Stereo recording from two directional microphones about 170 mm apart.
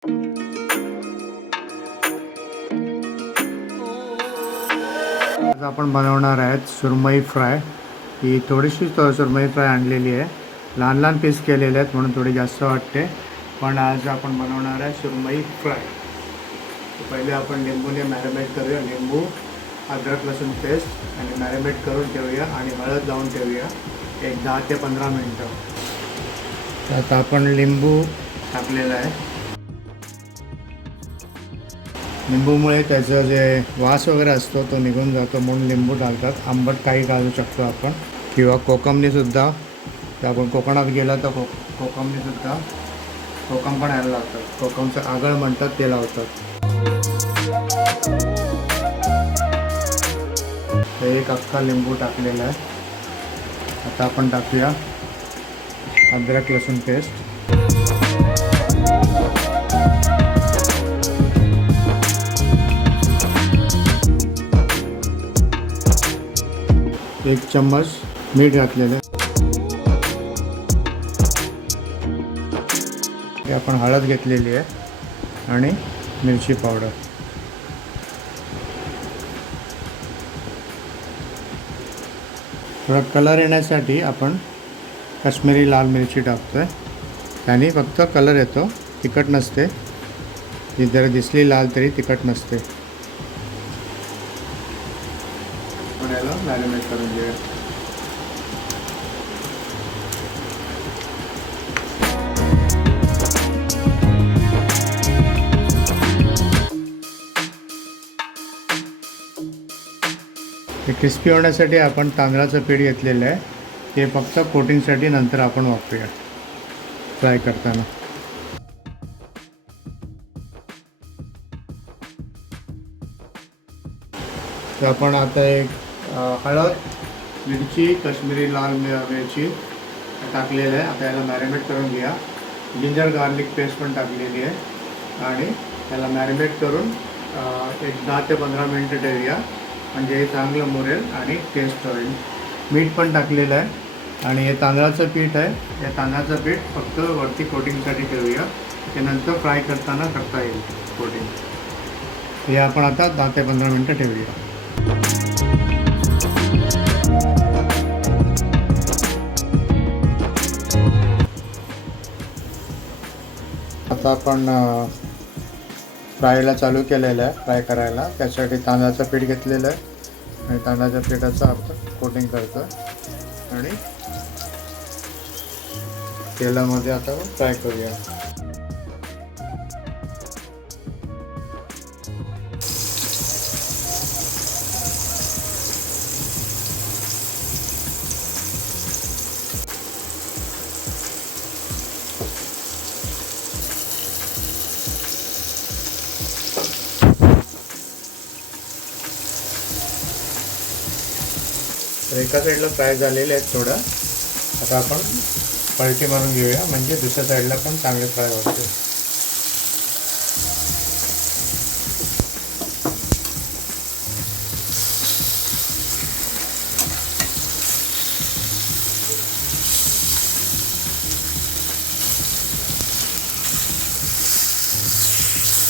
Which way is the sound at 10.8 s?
10° left (ahead or behind).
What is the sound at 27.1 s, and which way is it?
Speech, 55° right (ahead or behind).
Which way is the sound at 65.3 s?
Centre (ahead or behind).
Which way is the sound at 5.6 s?
15° left (ahead or behind).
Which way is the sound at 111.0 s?
55° right (ahead or behind).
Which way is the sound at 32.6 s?
40° right (ahead or behind).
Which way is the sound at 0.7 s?
Centre (ahead or behind).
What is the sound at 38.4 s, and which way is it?
Speech, 65° right (ahead or behind).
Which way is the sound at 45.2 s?
30° right (ahead or behind).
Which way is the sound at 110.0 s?
Centre (ahead or behind).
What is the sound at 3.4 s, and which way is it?
Music, centre (ahead or behind).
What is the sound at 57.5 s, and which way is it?
Music, centre (ahead or behind).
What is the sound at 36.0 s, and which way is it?
Speech, 40° right (ahead or behind).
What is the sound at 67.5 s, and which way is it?
Speech, 35° right (ahead or behind).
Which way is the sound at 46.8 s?
Centre (ahead or behind).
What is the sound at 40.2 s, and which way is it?
Speech, 45° right (ahead or behind).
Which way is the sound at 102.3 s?
Centre (ahead or behind).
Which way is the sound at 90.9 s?
55° right (ahead or behind).